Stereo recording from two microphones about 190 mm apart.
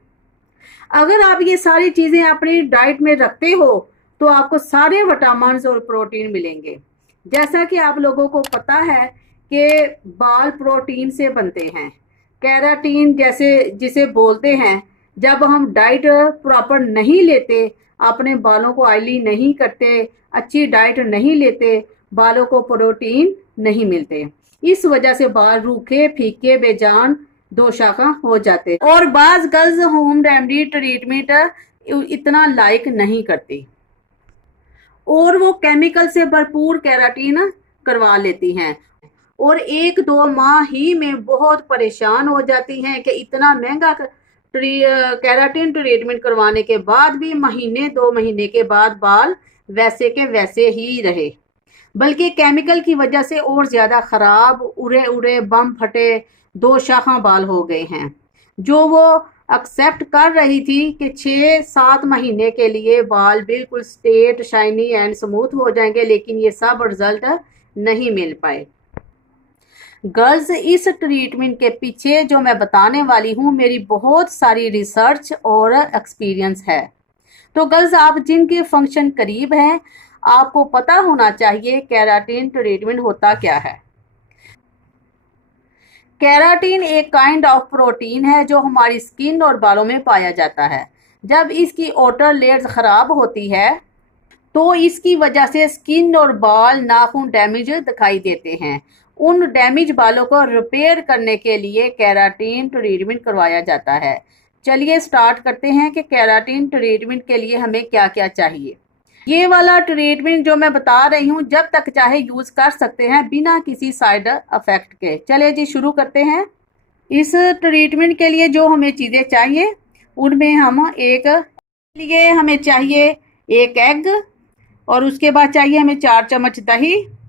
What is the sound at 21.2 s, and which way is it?
A woman's voice, 55° left (ahead or behind).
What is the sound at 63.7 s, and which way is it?
Speech, 45° left (ahead or behind).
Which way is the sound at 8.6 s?
60° left (ahead or behind).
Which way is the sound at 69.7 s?
55° left (ahead or behind).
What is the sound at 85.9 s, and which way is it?
A woman's voice, 55° left (ahead or behind).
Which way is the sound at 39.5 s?
50° left (ahead or behind).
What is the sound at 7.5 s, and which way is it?
Speech, 60° left (ahead or behind).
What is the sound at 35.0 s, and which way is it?
A woman's voice, 60° left (ahead or behind).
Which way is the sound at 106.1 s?
55° left (ahead or behind).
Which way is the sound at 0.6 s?
60° left (ahead or behind).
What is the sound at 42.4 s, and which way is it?
A woman's voice, 45° left (ahead or behind).